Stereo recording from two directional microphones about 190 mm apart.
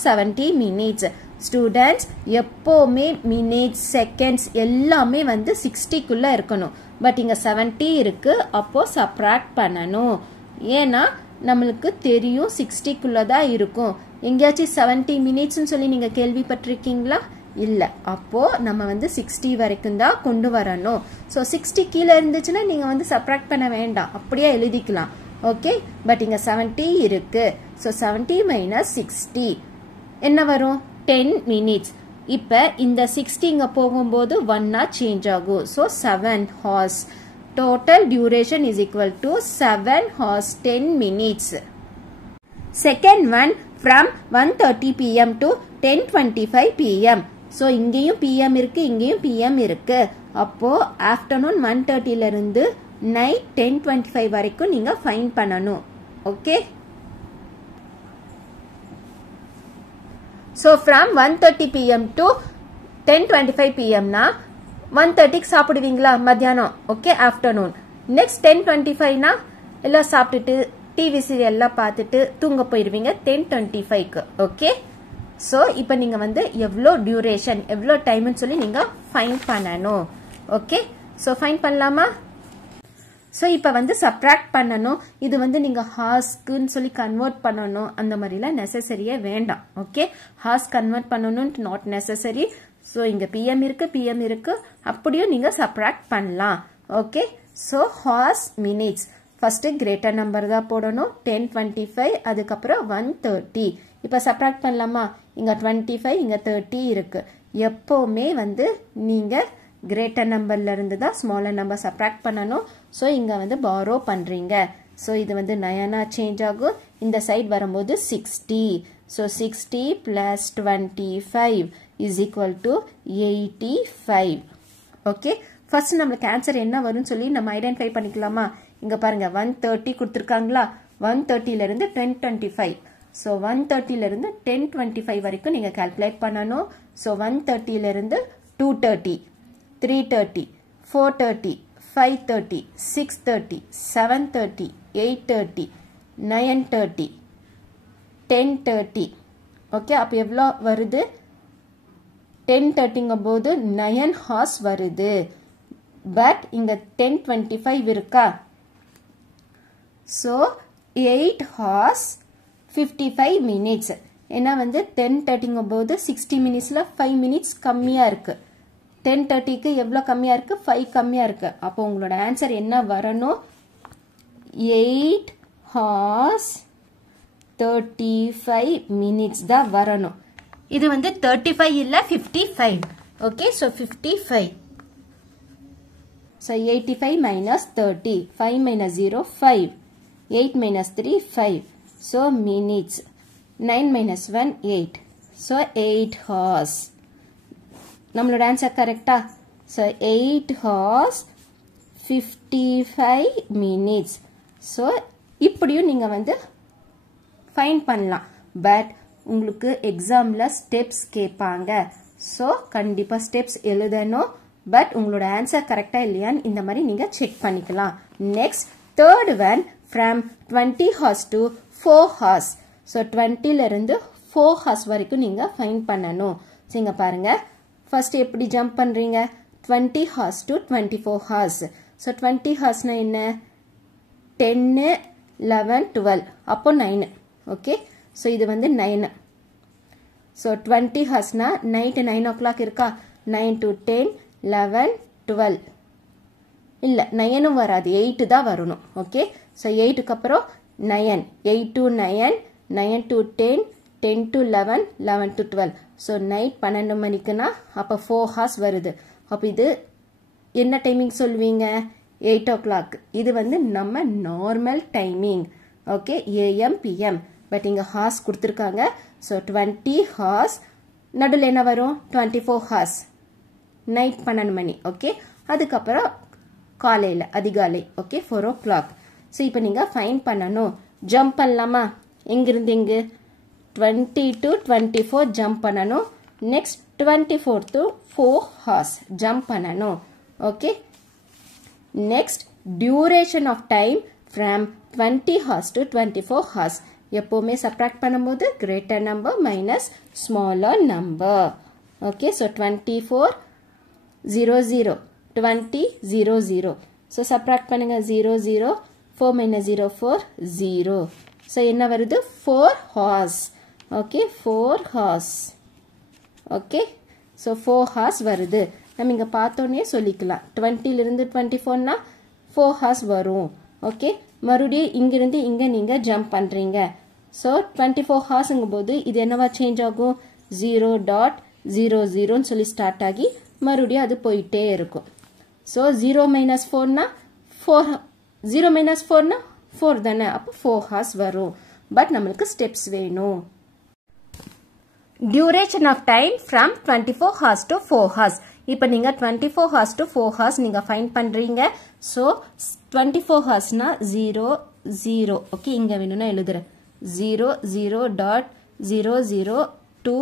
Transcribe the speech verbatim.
seventy minutes. Students, எப்போமே minutes, seconds எல்லாமே வந்து sixty குள்ள இருக்கணும். பட் இங்க seventy இருக்கு, அப்போ subtract பண்ணணும். ஏன்னா நம்மளுக்கு தெரியும் sixty குள்ள தான் இருக்கும். எங்கயாச்சும் seventy minutes னு சொல்லி நீங்க கேள்விப்பட்டிருக்கீங்களா? இல்ல. அப்போ நம்ம வந்து sixty வரைக்கும் தான் கொண்டு வரணும். சோ sixty கீழ இருந்துச்சுன்னா நீங்க வந்து subtract பண்ண வேண்டாம். அப்படியே எழுதிக்கலாம். ஓகே? பட் இங்க seventy இருக்கு. சோ seventy minus sixty என்ன வரும்? ten minutes. இப்ப இந்த sixty இங்க போகும்போது one ஆ சேஞ்ச் ஆகும். So seven hours. Total duration is equal to seven hours ten minutes. Second one, from one thirty p m to ten twenty-five p m So இங்கேயும் p m இருக்கு, இங்கேயும் p m இருக்கு. அப்போ afternoon one thirty ல இருந்து night ten twenty-five வரைக்கும் நீங்க find பண்ணணும். Okay? So from one thirty p m to ten twenty-five p m னா one thirty க்கு சாப்பிடுவீங்களா மத்தியானம்? Okay, afternoon. Next ten twenty-five னா எல்லாம் சாப்பிட்டுட்டு டிவி சீரியல் எல்லாம் பார்த்துட்டு தூங்க போயிடுவீங்க ten twenty-five க்கு. ஓகே? So இப்போ நீங்க வந்து எவ்வளோ டியூரேஷன், எவ்வளோ டைம்னு சொல்லி நீங்க ஃபைண்ட் பண்ணணும். ஓகே? So ஃபைண்ட் பண்ணலாமா? So இப்போ வந்து சப்ராக்ட் பண்ணணும். இது வந்து நீங்க ஹார்ஸ்க்குன்னு சொல்லி கன்வெர்ட் பண்ணணும். அந்த மாதிரிலாம் நெசசரியே வேண்டாம். ஓகே? ஹார்ஸ் கன்வெர்ட் பண்ணணும்னு நாட் நெசசரி. ஸோ இங்க p m இருக்கு, p m இருக்கு, அப்படியும் நீங்க சப்ராக்ட் பண்ணலாம். Okay? So hours minutes first greater number தான் போடணும். ten twenty-five, அதுக்கப்புறம் one thirty. இப்ப சப்ராக்ட் பண்ணலாமா? இங்க twenty-five, இங்க thirty இருக்கு. எப்பவுமே வந்து நீங்க கிரேட்டர் நம்பர்ல இருந்து தான் ஸ்மாலர் நம்பர் சப்ராக்ட் பண்ணணும். ஸோ இங்க வந்து பாரோ பண்றீங்க. ஸோ இது வந்து nine ஆ சேஞ்ச் ஆகும். இந்த சைடு வரும்போது sixty. So sixty plus twenty-five is equal to eighty-five. Okay? First நம்மளுக்கு ஆன்சர் என்ன வரும்னு சொல்லி நம்ம ஐடென்டிஃபை பண்ணிக்கலாமா? இங்க பாருங்க one thirty கொடுத்திருக்காங்களா? one thirty ல இருந்து ten twenty-five. So one thirty ல இருந்து ten twenty-five வரைக்கும் நீங்க கால்குலேட் பண்ணணும். ஸோ one thirty ல இருந்து two thirty, three thirty, four thirty, five thirty, six thirty, seven thirty, eight thirty, nine thirty, ten thirty. Okay? அப்ப எவ்வளோ வருது? ten thirtyங்கும் போது nine hours வருது. பட் இங்க ten twenty-five இருக்கா? So eight hours fifty-five minutes. ஏன்னா வந்து ten thirtyங்கும் போது sixty minutesல five minutes கம்மியா இருக்கு. ten thirtyக்கு எவ்வளவு கம்மியா இருக்கு? five கம்மியா இருக்கு. அப்போ உங்களோட ஆன்சர் என்ன வரணும்? eight hours thirty-five minutes தான் வரணும். இது வந்து thirty-five இல்ல fifty-five. Okay? So fifty-five. So eighty-five minus thirty. five minus zero, five. eight minus three, five. So minutes. nine minus one, eight. So eight hours. Nammaloda answer correct ah? So eight hours fifty-five minutes. So இப்படியும் நீங்க வந்து find பண்ணலாம். But உங்களுக்கு எக்ஸாம்ல steps கேட்பாங்க. So கண்டிப்பா steps எழுதணும். But உங்களோட ஆன்சர் கரெக்ட்டா இல்லையான்னு இந்த மாதிரி நீங்க செக் பண்ணிக்கலாம். Next third one from twenty hours to four hours. So twenty ல இருந்து four hours வரைக்கும் நீங்க ஃபைண்ட் பண்ணனும். இங்க பாருங்க. ஃபர்ஸ்ட் எப்படி ஜம்ப் பண்றீங்க? twenty hours to twenty-four hours. So twenty hours na enna ten eleven twelve appo nine. Okay, so idu vandu nine. So twenty hours na night nine o'clock irka. nine to ten eleven twelve illa nine varadu eight da varunu. Okay, so eight ku appo nine. eight to nine, nine to ten, ten to eleven, eleven to twelve. So night twelve manikku na appo four hours varudhu. அப்ப இது என்ன timing சொல்வீங்க? eight o'clock. இது வந்து நம்ம normal timing. Okay, A M P M. But இங்க hours கொடுத்திருக்காங்க. So twenty hours நடுவுல என்ன வரும்? twenty-four hours. நைட் twelve மணி. ஓகே, அதுக்கு அப்புறம் காலையில அதிகாலை. Okay, four o'clock. சோ இப்போ நீங்க ஃபைண்ட் பண்ணனும். ஜம்ப் பண்ணலாமா? எங்க இருந்து எங்க? twenty to twenty-four ஜம்ப் பண்ணனும். Next twenty-four to four hours jump பண்ணனும். Okay, next duration of time from twenty hours to twenty-four hours. எப்பவுமே subtract பண்ணும்போது greater number minus smaller number. Okay, so twenty-four zero zero, twenty zero zero. So subtract பண்ணுங்க. zero zero, four minus zero four, zero. So என்ன வருது? four hours. Okay, four hours. Okay, so four hours வருது. நம்ம இங்க பார்த்தோனே சொல்லிக்கலாம். twenty ல இருந்து twenty-four னா four hours வரும். ஓகே, மறுபடியும் இங்க இருந்து இங்க நீங்க ஜம்ப் பண்றீங்க. சோ twenty-four ஹார்ஸ்ங்கும்போது இது என்னவா சேஞ்ச் ஆகும்? zero point zero zero ன்னு சொல்லி ஸ்டார்ட் ஆகி மறுபடியும் அது போயிட்டே இருக்கும். சோ zero minus four னா four, zero minus four னா four தானே. அப்ப four hours வரும். பட் நமக்கு ஸ்டெப்ஸ் வேணும். Duration of time from twenty-four hours to four hours. இப்ப நீங்க twenty-four hours to four hours நீங்க ஃபைண்ட் பண்றீங்க. சோ twenty-four hours னா zero zero. ஓகே, இங்க வேணும்னா எழுதுறேன். zero zero dot zero zero two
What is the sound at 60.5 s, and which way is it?
A woman's voice, 15° left (ahead or behind).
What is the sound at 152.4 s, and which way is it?
Speech, 20° left (ahead or behind).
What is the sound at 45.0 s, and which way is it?
A woman's voice, 15° left (ahead or behind).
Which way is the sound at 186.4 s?
20° left (ahead or behind).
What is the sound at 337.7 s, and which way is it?
A woman's voice, 25° left (ahead or behind).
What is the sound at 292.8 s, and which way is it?
A woman's voice, 20° left (ahead or behind).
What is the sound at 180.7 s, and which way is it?
A woman's voice, centre (ahead or behind).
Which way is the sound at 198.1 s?
20° left (ahead or behind).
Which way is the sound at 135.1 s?
10° left (ahead or behind).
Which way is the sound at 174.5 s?
25° left (ahead or behind).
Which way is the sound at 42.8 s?
10° left (ahead or behind).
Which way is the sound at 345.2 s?
10° left (ahead or behind).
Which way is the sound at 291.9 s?
20° left (ahead or behind).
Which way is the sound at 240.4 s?
20° left (ahead or behind).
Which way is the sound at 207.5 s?
15° left (ahead or behind).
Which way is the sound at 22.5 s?
15° left (ahead or behind).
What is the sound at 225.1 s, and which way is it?
A woman's voice, 20° left (ahead or behind).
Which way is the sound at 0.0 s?
20° left (ahead or behind).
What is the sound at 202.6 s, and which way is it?
A woman's voice, 25° left (ahead or behind).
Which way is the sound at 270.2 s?
20° left (ahead or behind).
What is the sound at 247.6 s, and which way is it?
A woman's voice, 15° left (ahead or behind).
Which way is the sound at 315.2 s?
25° left (ahead or behind).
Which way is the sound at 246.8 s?
20° left (ahead or behind).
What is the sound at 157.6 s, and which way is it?
A woman's voice, 20° left (ahead or behind).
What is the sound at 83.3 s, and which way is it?
A woman's voice, 10° left (ahead or behind).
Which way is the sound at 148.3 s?
20° left (ahead or behind).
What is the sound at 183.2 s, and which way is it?
A woman's voice, 20° left (ahead or behind).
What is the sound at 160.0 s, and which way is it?
A woman's voice, 15° left (ahead or behind).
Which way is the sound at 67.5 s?
10° left (ahead or behind).